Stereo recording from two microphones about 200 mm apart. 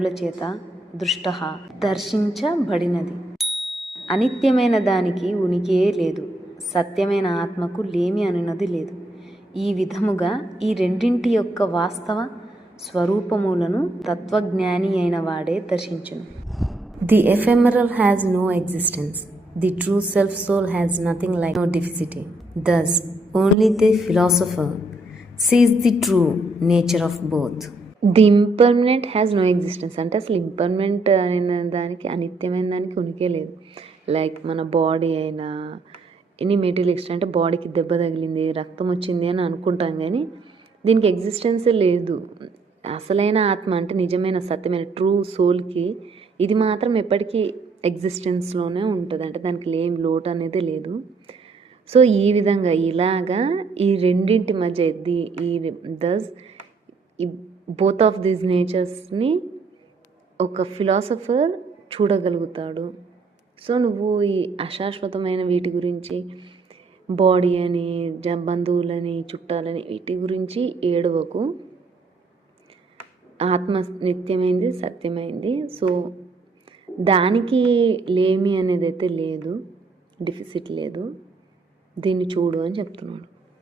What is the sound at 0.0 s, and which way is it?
A woman's voice, centre (ahead or behind).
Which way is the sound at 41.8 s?
30° right (ahead or behind).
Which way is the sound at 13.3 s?
15° left (ahead or behind).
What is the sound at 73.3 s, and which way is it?
A woman's voice, 30° right (ahead or behind).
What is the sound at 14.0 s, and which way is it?
A woman's voice, centre (ahead or behind).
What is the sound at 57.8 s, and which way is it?
A woman's voice, 30° right (ahead or behind).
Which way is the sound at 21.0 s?
5° right (ahead or behind).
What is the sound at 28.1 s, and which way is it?
A woman's voice, 30° right (ahead or behind).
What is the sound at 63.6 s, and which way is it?
A woman's voice, 25° right (ahead or behind).